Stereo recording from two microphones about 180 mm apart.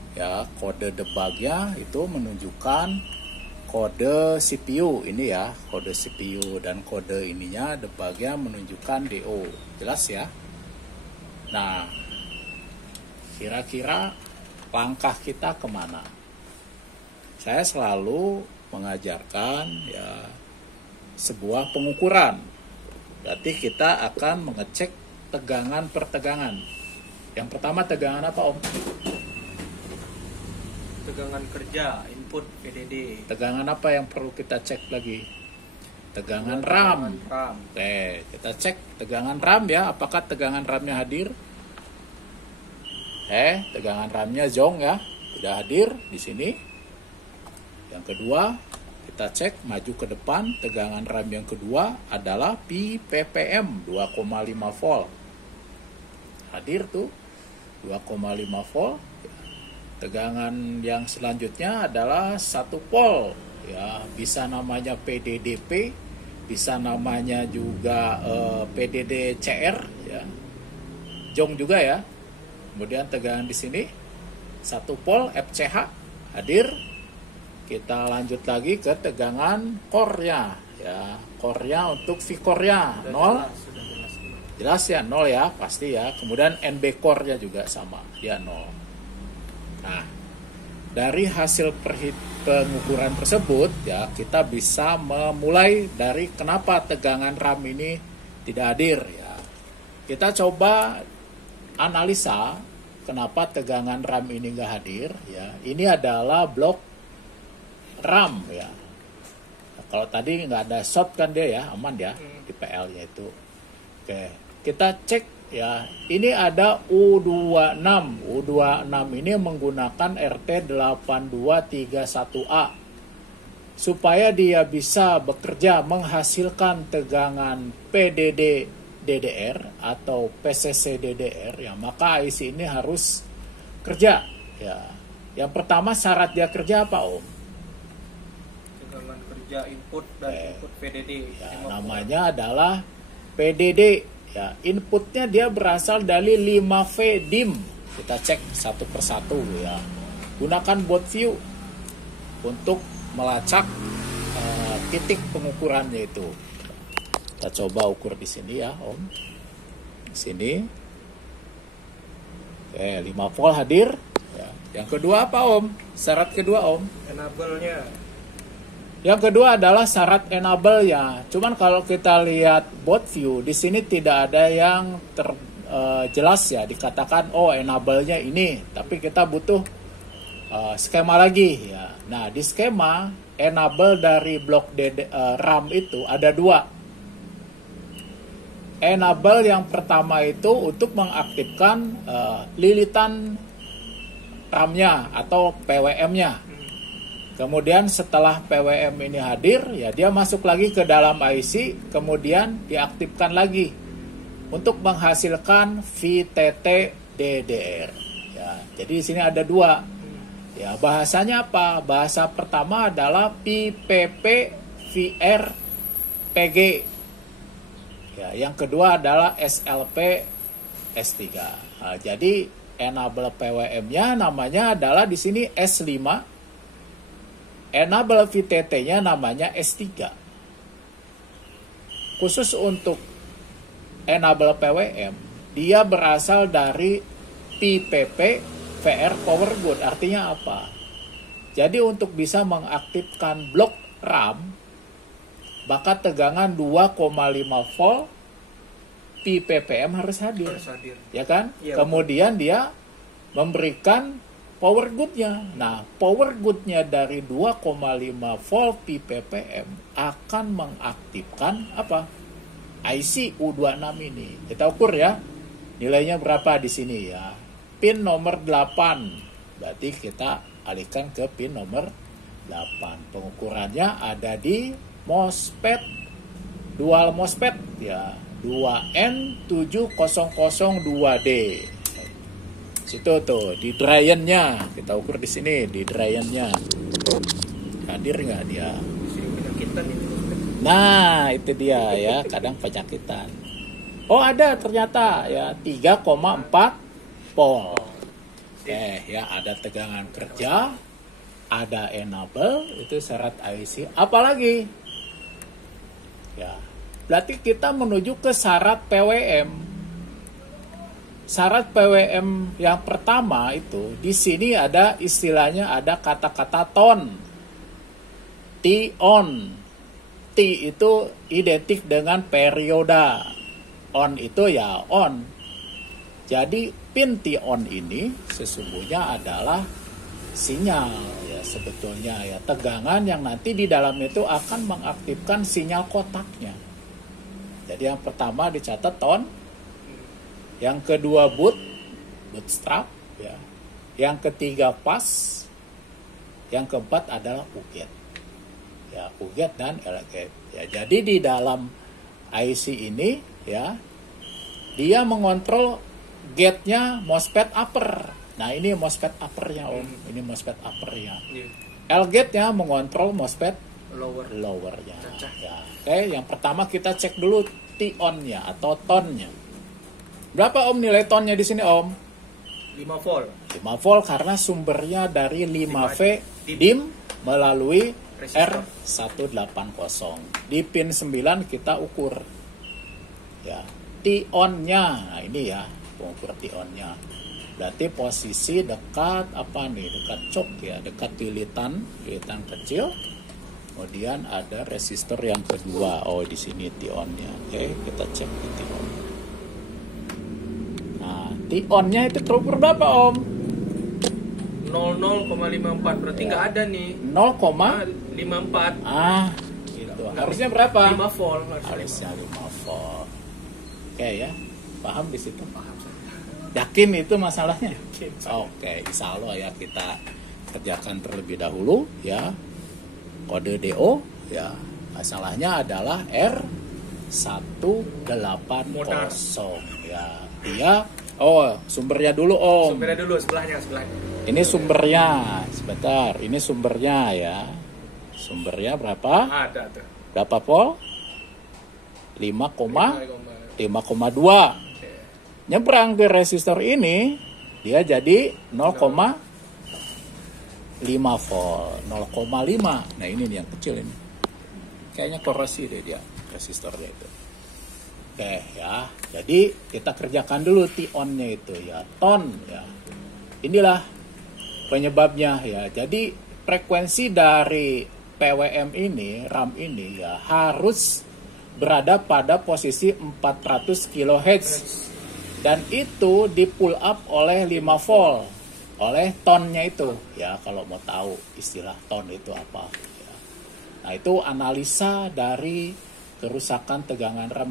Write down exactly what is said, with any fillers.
Ya, kode debugnya itu menunjukkan kode C P U ini ya, kode C P U, dan kode ininya debugnya menunjukkan D O. Jelas ya? Nah, kira-kira langkah kita kemana? Saya selalu mengajarkan ya sebuah pengukuran. Berarti kita akan mengecek tegangan per tegangan. Yang pertama tegangan apa, Om? Tegangan kerja, input V D D. Tegangan apa yang perlu kita cek lagi? Tegangan RAM. RAM. Oke, kita cek tegangan RAM ya. Apakah tegangan RAM-nya hadir? Eh, tegangan RAM-nya zong ya, tidak hadir di sini. Yang kedua, kita cek maju ke depan. Tegangan RAM yang kedua adalah P P P M dua koma lima volt. Hadir tuh dua koma lima volt. Tegangan yang selanjutnya adalah satu volt ya, bisa namanya P D D P, bisa namanya juga eh, P D D C R ya. Jong juga ya. Kemudian tegangan di sini satu volt F C H hadir. Kita lanjut lagi ke tegangan core-nya ya. Core-nya untuk V-core-nya nol. Jelas ya, nol ya, pasti ya. Kemudian N B core-nya juga sama, dia nol. Nah, dari hasil pengukuran tersebut ya, kita bisa memulai dari kenapa tegangan RAM ini tidak hadir ya. Kita coba analisa kenapa tegangan RAM ini nggak hadir ya. Ini adalah blok RAM ya. Nah, kalau tadi nggak ada short kan dia ya, aman ya di P L-nya itu. Oke, kita cek ya, ini ada U dua puluh enam. U dua puluh enam ini menggunakan R T delapan dua tiga satu A. Supaya dia bisa bekerja menghasilkan tegangan P D D D D R atau P C C D D R, ya maka I C ini harus kerja. Ya, yang pertama syarat dia kerja apa, Om? Tegangan kerja input dan eh, input P D D. Ya, namanya adalah P D D. Ya, inputnya dia berasal dari lima V D I M. Kita cek satu persatu ya. Gunakan board view untuk melacak uh, titik pengukurannya itu. Kita coba ukur di sini ya, Om. Di sini. Oke, lima volt hadir. Ya. Yang kedua apa, Om? Syarat kedua, Om? Enable-nya. Yang kedua adalah syarat enable ya. Cuman kalau kita lihat board view di sini tidak ada yang ter, uh, jelas ya, dikatakan oh enable-nya ini, tapi kita butuh uh, skema lagi ya. Nah, di skema enable dari blok D D, uh, RAM itu ada dua. Enable yang pertama itu untuk mengaktifkan uh, lilitan RAM-nya atau P W M-nya. Kemudian setelah P W M ini hadir, ya dia masuk lagi ke dalam I C, kemudian diaktifkan lagi untuk menghasilkan V T T D D R. Ya, jadi di sini ada dua. Ya, bahasanya apa? Bahasa pertama adalah P P P V R P G. Ya, yang kedua adalah S L P S tiga. Nah, jadi enable P W M-nya namanya adalah di sini S lima. Enable V T T-nya namanya S tiga. Khusus untuk enable P W M, dia berasal dari P P P V R Power Board. Artinya apa? Jadi untuk bisa mengaktifkan blok RAM, maka tegangan dua koma lima volt P P P M harus hadir. Harus hadir. Ya kan? Ya, kemudian betul. Dia memberikan power good-nya. Nah, power good-nya dari dua koma lima volt P P P M akan mengaktifkan apa? I C U dua puluh enam ini. Kita ukur ya. Nilainya berapa di sini ya? Pin nomor delapan. Berarti kita alihkan ke pin nomor delapan. Pengukurannya ada di MOSFET, dual MOSFET ya, dua N tujuh nol nol dua D. Situ tuh di dryen-nya. Kita ukur di sini di dryen-nya. Hadir nggak dia? Nah, itu dia ya, kadang penyakitan. Oh, ada ternyata ya tiga koma empat volt. Eh ya, ada tegangan kerja, ada enable, itu syarat I C. Apalagi? Ya, berarti kita menuju ke syarat P W M. Syarat P W M yang pertama itu di sini ada istilahnya, ada kata-kata ton. T on. T itu identik dengan perioda. On itu ya on. Jadi pin T on ini sesungguhnya adalah sinyal ya sebetulnya ya, tegangan yang nanti di dalam itu akan mengaktifkan sinyal kotaknya. Jadi yang pertama dicatat ton, yang kedua boot, bootstrap ya, yang ketiga pass, yang keempat adalah U G E T. Ya, U G E T dan L G E T. Ya, jadi di dalam I C ini ya, dia mengontrol gate-nya MOSFET upper. Nah, ini MOSFET upper-nya Om. Ini MOSFET upper-nya. L G E T-nya mengontrol MOSFET lower lower-nya. Ya. Oke, yang pertama kita cek dulu T on-nya atau ton-nya. Berapa Om nilai ton-nya di sini Om? lima volt. lima volt karena sumbernya dari lima V dim melalui R seratus delapan puluh. Di pin sembilan kita ukur. Ya, T on-nya. Nah, ini ya, ukur T on-nya. Berarti posisi dekat apa nih? Dekat cok ya, dekat lilitan, lilitan kecil. Kemudian ada resistor yang kedua. Oh, di sini T on-nya. Oke, kita cek di T on. Nah, T on-nya itu terukur berapa, Om? nol koma lima empat. Berarti nggak ya. Ada nih. nol koma lima empat. Ah, gitu. Harusnya berapa? lima volt. Harusnya lima volt. Oke ya. Paham di situ? Paham. Yakin itu masalahnya? Yakin. Oke, insya Allah ya kita kerjakan terlebih dahulu ya. Kode D O ya. Masalahnya adalah R seratus delapan puluh ya. Dia oh, sumbernya dulu Om. Sumbernya dulu sebelahnya, sebelahnya. Ini sumbernya. Sebentar, ini sumbernya ya. Sumbernya berapa? Ada tuh. Berapa volt? lima koma dua. Nyebrang ke resistor ini dia jadi nol koma lima volt, nol koma lima. Nah, ini nih yang kecil ini. Kayaknya korosi deh dia resistornya itu. Oke ya. Jadi kita kerjakan dulu T on-nya itu ya, ton ya. Inilah penyebabnya ya. Jadi frekuensi dari P W M ini, RAM ini ya harus berada pada posisi empat ratus kilohertz. Dan itu di pull up oleh lima volt, oleh tonnya itu ya, kalau mau tahu istilah ton itu apa ya. Nah, itu analisa dari kerusakan tegangan RAM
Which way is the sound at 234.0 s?
40° right (ahead or behind).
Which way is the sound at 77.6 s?
45° right (ahead or behind).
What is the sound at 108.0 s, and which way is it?
Speech, 40° right (ahead or behind).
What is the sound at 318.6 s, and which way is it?
Speech, 35° right (ahead or behind).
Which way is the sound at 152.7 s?
35° right (ahead or behind).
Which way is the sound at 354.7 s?
35° right (ahead or behind).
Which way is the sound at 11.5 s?
30° right (ahead or behind).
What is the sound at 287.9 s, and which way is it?
Speech, 45° right (ahead or behind).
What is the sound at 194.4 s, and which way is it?
Speech, 45° right (ahead or behind).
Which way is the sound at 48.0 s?
35° right (ahead or behind).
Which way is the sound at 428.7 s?
60° right (ahead or behind).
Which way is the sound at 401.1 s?
30° right (ahead or behind).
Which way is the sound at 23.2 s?
45° right (ahead or behind).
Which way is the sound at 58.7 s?
65° right (ahead or behind).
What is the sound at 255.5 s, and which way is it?
Speech, 45° right (ahead or behind).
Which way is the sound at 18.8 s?
30° right (ahead or behind).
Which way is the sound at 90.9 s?
40° right (ahead or behind).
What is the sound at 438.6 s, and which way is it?
Speech, 40° right (ahead or behind).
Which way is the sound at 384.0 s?
35° right (ahead or behind).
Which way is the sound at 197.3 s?
45° right (ahead or behind).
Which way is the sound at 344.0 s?
40° right (ahead or behind).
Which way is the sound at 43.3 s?
45° right (ahead or behind).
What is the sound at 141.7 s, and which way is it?
Speech, 40° right (ahead or behind).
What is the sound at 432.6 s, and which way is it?
Speech, 60° right (ahead or behind).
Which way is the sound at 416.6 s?
40° right (ahead or behind).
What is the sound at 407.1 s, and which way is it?
A man's voice, 50° right (ahead or behind).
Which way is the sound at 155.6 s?
40° right (ahead or behind).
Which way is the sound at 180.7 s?
40° right (ahead or behind).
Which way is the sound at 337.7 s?
35° right (ahead or behind).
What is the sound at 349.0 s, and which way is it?
Speech, 40° right (ahead or behind).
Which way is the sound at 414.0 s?
40° right (ahead or behind).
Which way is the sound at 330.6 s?
40° right (ahead or behind).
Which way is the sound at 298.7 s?
35° right (ahead or behind).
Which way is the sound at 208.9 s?
40° right (ahead or behind).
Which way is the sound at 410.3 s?
40° right (ahead or behind).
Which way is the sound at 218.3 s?
40° right (ahead or behind).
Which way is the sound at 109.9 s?
45° right (ahead or behind).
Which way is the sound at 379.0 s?
35° right (ahead or behind).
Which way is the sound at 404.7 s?
60° right (ahead or behind).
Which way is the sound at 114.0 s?
40° right (ahead or behind).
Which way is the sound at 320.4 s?
35° right (ahead or behind).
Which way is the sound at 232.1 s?
40° right (ahead or behind).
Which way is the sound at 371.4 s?
35° right (ahead or behind).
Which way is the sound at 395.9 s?
35° right (ahead or behind).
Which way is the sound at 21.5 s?
35° right (ahead or behind).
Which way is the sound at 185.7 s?
40° right (ahead or behind).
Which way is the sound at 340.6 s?
45° right (ahead or behind).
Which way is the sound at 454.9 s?
25° right (ahead or behind).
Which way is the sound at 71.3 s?
45° right (ahead or behind).